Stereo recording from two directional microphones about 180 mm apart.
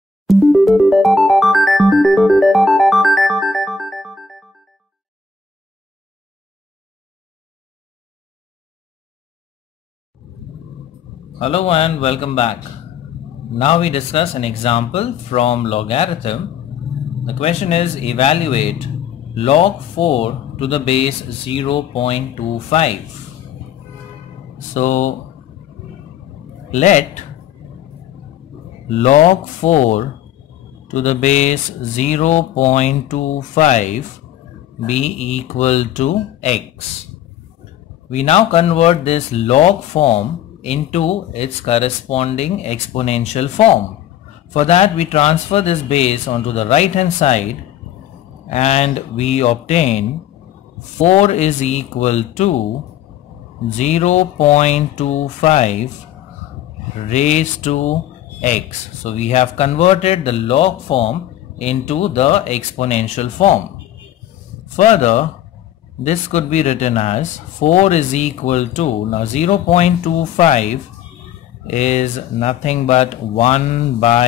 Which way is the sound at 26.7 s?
40° left (ahead or behind).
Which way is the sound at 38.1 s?
35° left (ahead or behind).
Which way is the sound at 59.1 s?
40° left (ahead or behind).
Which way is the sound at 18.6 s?
35° left (ahead or behind).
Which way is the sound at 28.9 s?
40° left (ahead or behind).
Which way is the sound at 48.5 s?
40° left (ahead or behind).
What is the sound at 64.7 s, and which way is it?
Speech, 40° left (ahead or behind).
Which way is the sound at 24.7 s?
45° left (ahead or behind).